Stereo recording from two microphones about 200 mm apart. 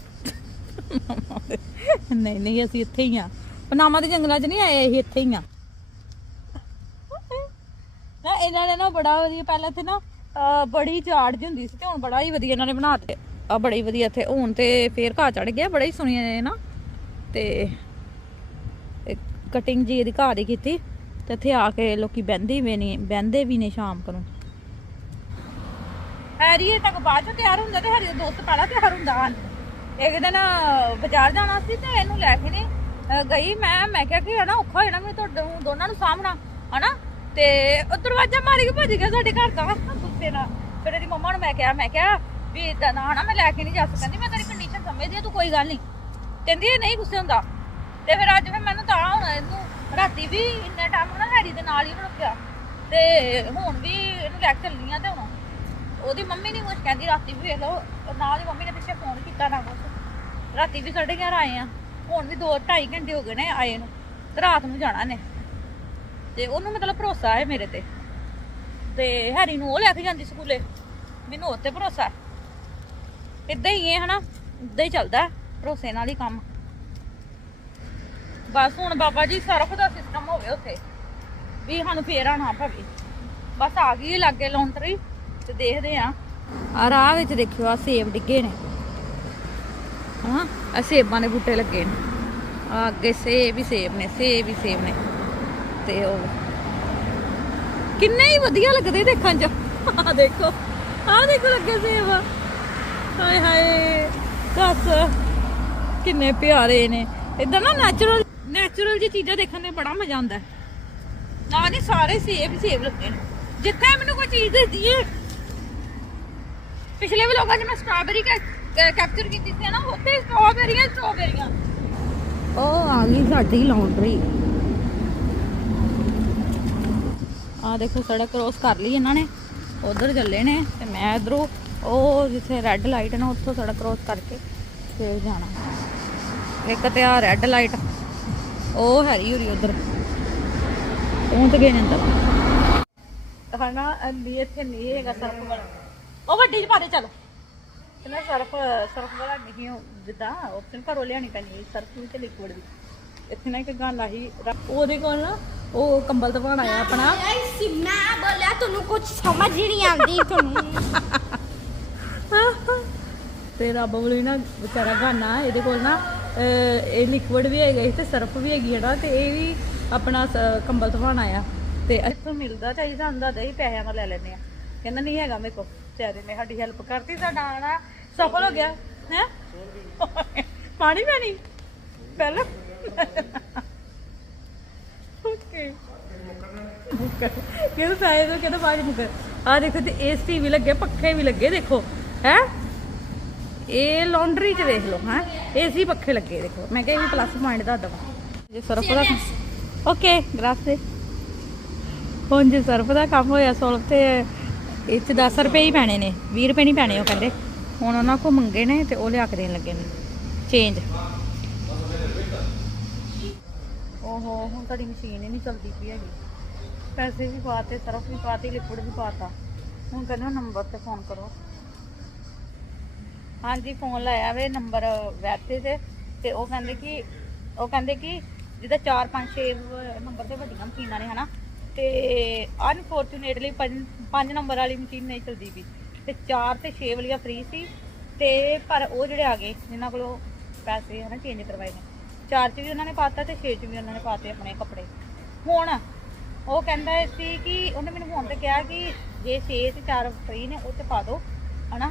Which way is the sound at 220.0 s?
10° left (ahead or behind).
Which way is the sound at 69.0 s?
10° left (ahead or behind).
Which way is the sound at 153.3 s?
15° left (ahead or behind).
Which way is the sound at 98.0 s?
Centre (ahead or behind).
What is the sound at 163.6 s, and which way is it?
Speech, 15° left (ahead or behind).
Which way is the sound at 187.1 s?
15° left (ahead or behind).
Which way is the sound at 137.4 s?
5° right (ahead or behind).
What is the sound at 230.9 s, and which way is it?
Speech, 5° left (ahead or behind).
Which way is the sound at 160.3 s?
Centre (ahead or behind).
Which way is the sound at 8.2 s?
20° left (ahead or behind).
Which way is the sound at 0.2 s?
10° right (ahead or behind).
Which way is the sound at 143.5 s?
15° left (ahead or behind).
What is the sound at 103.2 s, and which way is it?
Speech, 20° left (ahead or behind).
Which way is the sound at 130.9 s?
Centre (ahead or behind).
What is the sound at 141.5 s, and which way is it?
Speech, 35° left (ahead or behind).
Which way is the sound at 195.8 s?
5° right (ahead or behind).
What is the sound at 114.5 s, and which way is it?
Speech, 10° left (ahead or behind).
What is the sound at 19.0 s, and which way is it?
A woman's voice, 5° left (ahead or behind).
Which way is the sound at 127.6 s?
30° left (ahead or behind).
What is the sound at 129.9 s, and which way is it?
Speech, 50° left (ahead or behind).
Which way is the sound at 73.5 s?
Centre (ahead or behind).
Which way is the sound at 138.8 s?
25° left (ahead or behind).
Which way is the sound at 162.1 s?
15° left (ahead or behind).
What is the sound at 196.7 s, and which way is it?
A woman's voice, 15° left (ahead or behind).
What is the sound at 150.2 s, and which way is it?
A woman's voice, 10° left (ahead or behind).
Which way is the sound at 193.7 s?
5° left (ahead or behind).